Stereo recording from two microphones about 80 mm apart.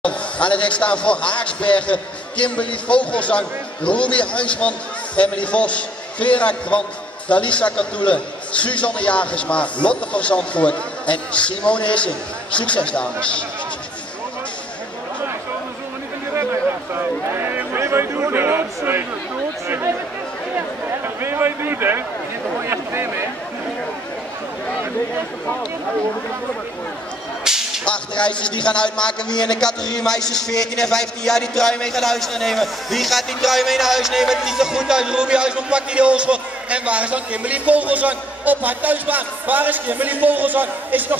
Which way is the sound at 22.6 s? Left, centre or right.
Right.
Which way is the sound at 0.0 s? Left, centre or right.
Centre.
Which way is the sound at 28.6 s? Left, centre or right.
Centre.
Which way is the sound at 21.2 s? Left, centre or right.
Right.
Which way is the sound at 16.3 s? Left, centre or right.
Right.